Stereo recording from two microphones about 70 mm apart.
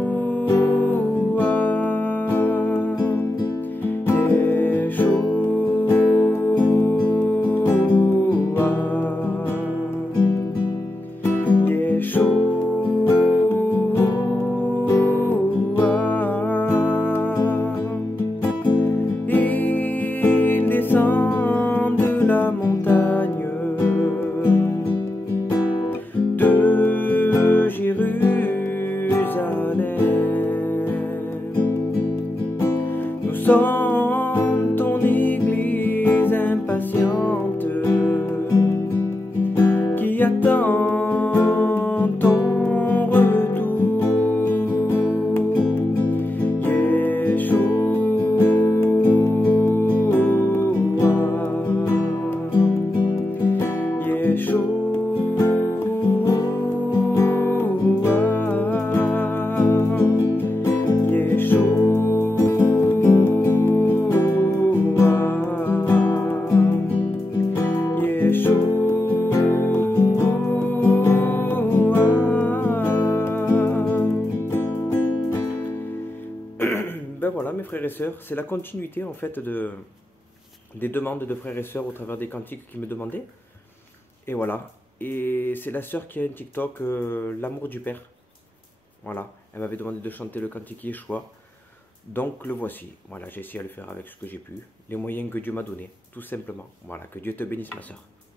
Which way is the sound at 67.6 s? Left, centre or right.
Left.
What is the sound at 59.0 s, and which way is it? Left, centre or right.
Music, left.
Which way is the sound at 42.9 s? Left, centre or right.
Left.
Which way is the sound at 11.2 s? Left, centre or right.
Left.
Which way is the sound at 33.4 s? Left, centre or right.
Left.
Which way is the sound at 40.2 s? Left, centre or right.
Left.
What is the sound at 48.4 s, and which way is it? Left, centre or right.
Music, left.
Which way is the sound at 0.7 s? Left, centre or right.
Left.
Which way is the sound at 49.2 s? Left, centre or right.
Left.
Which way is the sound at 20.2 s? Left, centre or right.
Left.